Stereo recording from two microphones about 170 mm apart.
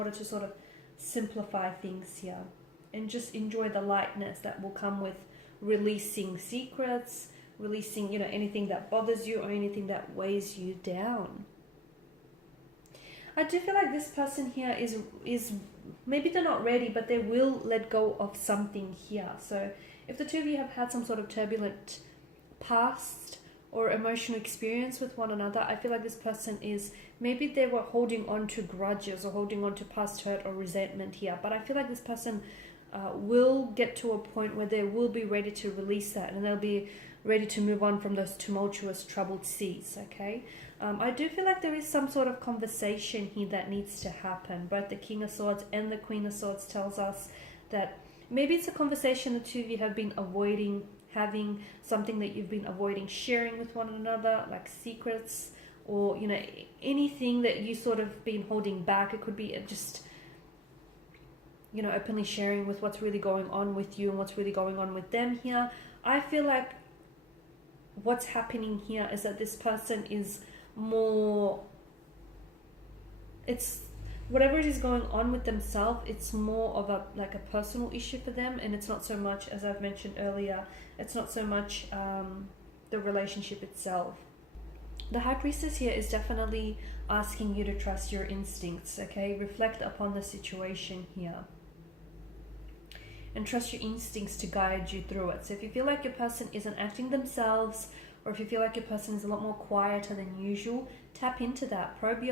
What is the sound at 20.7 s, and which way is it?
Speech, 50° right (ahead or behind).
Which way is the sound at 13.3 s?
45° right (ahead or behind).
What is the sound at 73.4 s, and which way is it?
A woman's voice, 40° right (ahead or behind).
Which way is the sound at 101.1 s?
40° right (ahead or behind).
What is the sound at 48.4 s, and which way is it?
A woman's voice, 45° right (ahead or behind).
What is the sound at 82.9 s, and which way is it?
A woman's voice, 40° right (ahead or behind).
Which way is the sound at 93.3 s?
45° right (ahead or behind).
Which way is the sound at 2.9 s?
45° right (ahead or behind).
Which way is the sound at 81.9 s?
45° right (ahead or behind).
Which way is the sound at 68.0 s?
45° right (ahead or behind).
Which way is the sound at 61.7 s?
45° right (ahead or behind).